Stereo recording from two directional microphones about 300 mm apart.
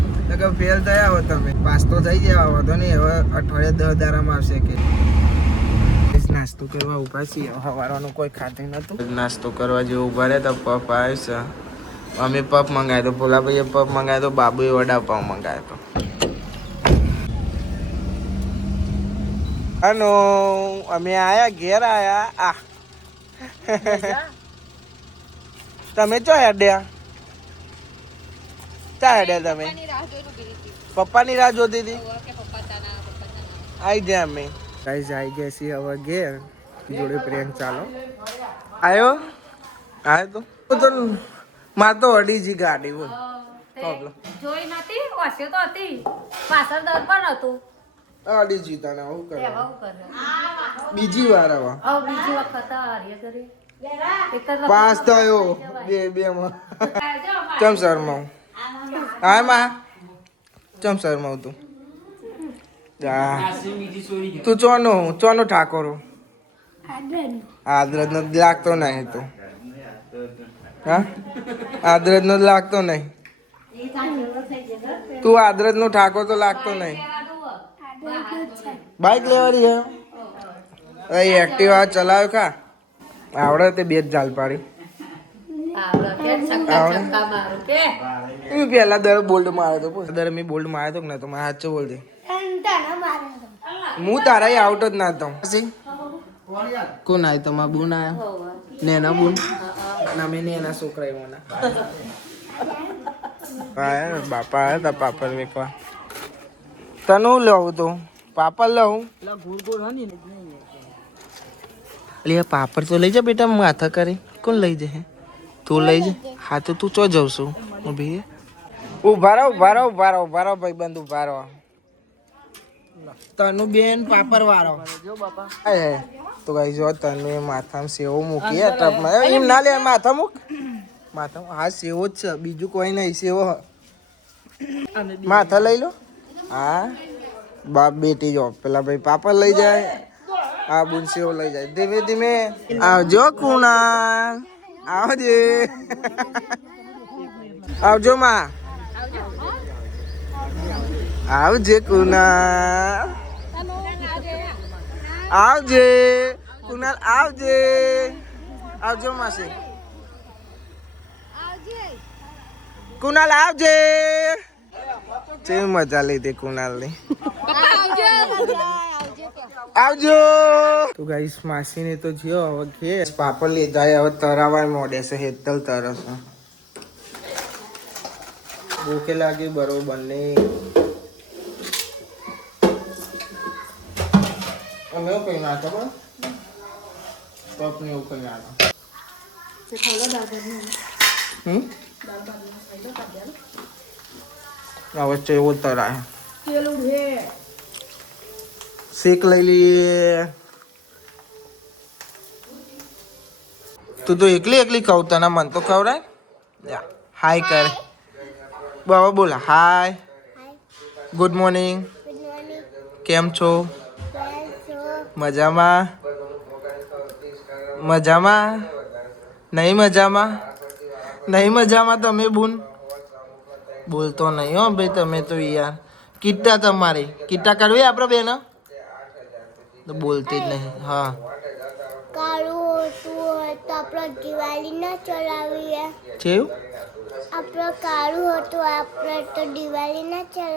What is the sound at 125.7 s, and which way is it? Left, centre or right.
Speech, centre.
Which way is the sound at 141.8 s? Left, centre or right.
Centre.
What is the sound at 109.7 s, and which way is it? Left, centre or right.
Speech, centre.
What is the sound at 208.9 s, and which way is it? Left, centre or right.
A man's voice, centre.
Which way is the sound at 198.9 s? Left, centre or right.
Centre.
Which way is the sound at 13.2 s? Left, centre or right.
Centre.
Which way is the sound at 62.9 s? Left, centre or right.
Centre.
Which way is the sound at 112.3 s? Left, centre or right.
Centre.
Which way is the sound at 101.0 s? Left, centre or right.
Centre.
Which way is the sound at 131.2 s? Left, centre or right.
Centre.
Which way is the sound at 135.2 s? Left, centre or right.
Centre.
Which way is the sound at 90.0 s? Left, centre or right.
Centre.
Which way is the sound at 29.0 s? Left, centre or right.
Centre.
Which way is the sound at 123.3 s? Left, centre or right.
Centre.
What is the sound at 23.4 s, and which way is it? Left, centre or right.
Speech, centre.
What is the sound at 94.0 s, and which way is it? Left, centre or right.
Speech, centre.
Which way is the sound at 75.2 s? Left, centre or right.
Centre.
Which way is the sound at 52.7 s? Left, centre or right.
Centre.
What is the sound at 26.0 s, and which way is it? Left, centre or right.
Speech, centre.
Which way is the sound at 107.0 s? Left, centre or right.
Centre.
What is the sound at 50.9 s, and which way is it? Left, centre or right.
Speech, left.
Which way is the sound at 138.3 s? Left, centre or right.
Centre.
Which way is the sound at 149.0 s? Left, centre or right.
Left.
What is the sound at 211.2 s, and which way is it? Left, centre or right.
A man's voice, centre.